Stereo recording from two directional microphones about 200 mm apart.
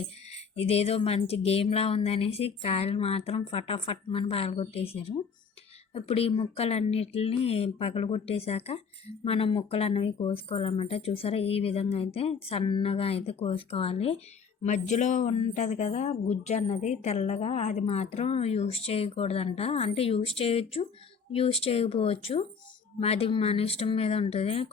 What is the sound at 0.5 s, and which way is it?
Speech, 30° left (ahead or behind).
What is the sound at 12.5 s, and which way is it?
Speech, 25° left (ahead or behind).